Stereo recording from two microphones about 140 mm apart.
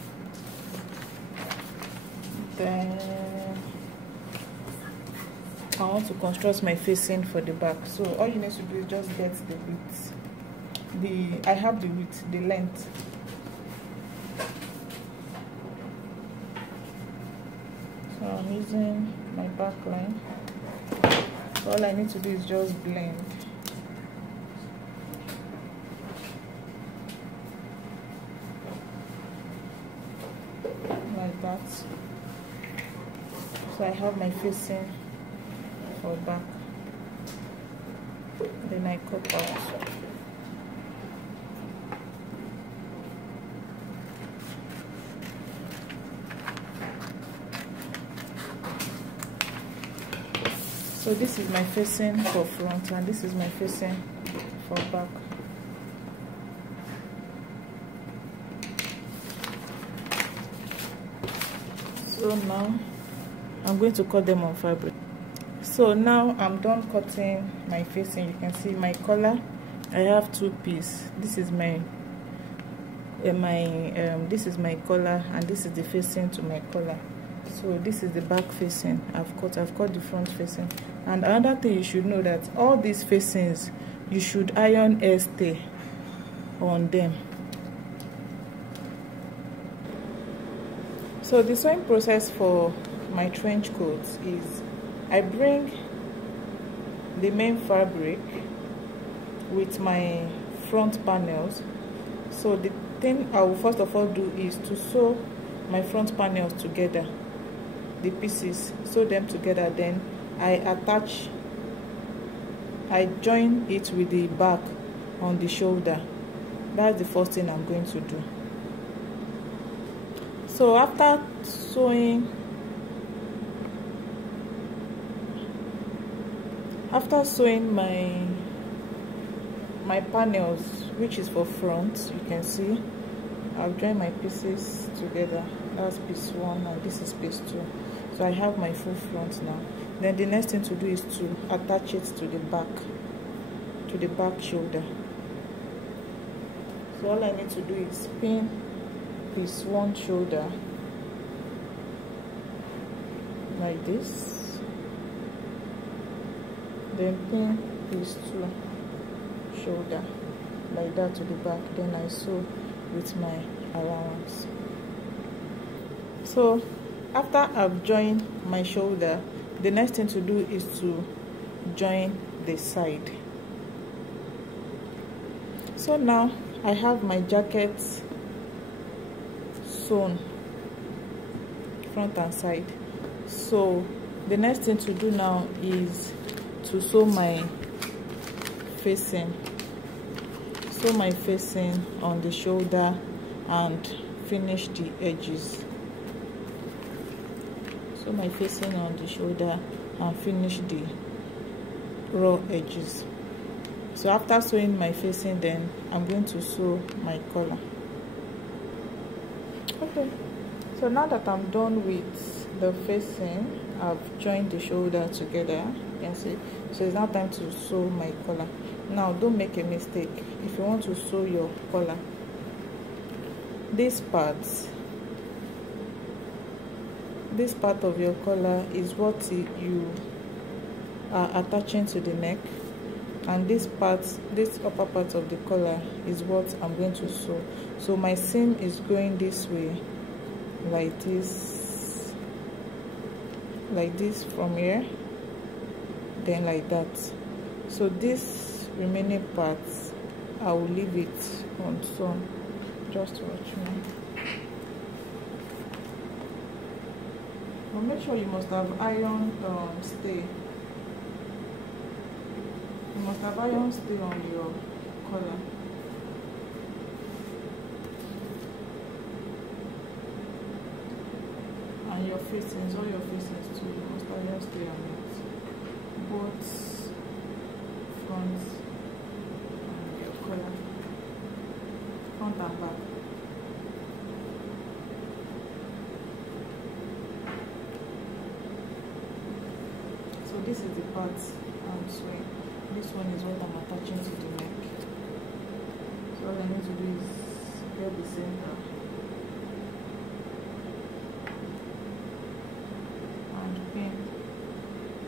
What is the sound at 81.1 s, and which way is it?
A woman's voice, 70° right (ahead or behind).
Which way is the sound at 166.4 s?
35° left (ahead or behind).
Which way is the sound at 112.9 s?
55° left (ahead or behind).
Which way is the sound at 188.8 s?
50° left (ahead or behind).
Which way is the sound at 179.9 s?
40° left (ahead or behind).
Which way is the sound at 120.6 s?
50° left (ahead or behind).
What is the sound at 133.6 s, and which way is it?
A woman's voice, 50° left (ahead or behind).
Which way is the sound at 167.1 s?
50° left (ahead or behind).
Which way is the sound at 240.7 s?
45° left (ahead or behind).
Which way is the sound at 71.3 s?
65° right (ahead or behind).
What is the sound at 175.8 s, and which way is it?
A woman's voice, 50° left (ahead or behind).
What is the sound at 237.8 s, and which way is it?
A woman's voice, 50° left (ahead or behind).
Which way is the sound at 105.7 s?
55° left (ahead or behind).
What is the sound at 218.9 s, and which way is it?
A woman's voice, 50° left (ahead or behind).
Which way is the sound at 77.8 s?
70° right (ahead or behind).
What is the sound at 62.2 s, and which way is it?
Speech, 20° right (ahead or behind).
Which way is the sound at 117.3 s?
55° left (ahead or behind).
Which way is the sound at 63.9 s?
60° right (ahead or behind).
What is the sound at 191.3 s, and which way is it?
A woman's voice, 45° left (ahead or behind).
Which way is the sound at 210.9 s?
30° left (ahead or behind).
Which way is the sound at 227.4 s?
50° left (ahead or behind).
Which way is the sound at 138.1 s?
50° left (ahead or behind).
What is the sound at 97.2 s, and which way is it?
Speech, 55° left (ahead or behind).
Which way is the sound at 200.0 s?
50° left (ahead or behind).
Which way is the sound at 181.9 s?
55° left (ahead or behind).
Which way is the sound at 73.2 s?
65° right (ahead or behind).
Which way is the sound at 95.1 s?
55° left (ahead or behind).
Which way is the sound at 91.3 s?
40° left (ahead or behind).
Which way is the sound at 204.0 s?
50° left (ahead or behind).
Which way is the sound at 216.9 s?
45° left (ahead or behind).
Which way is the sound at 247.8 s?
45° left (ahead or behind).